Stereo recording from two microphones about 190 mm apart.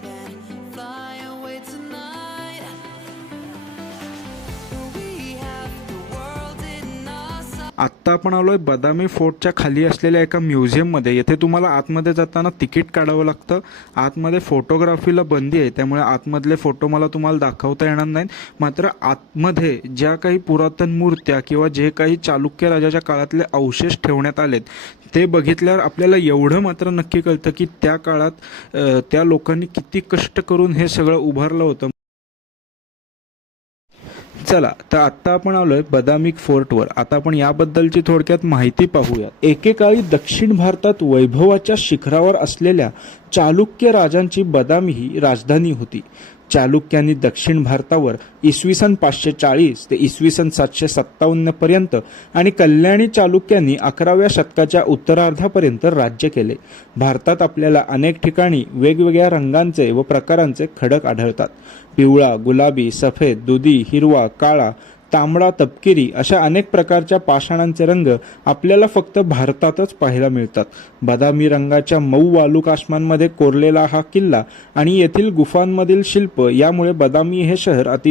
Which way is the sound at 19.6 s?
55° left (ahead or behind).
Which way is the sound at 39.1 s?
35° left (ahead or behind).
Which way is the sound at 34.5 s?
60° left (ahead or behind).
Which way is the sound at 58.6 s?
40° left (ahead or behind).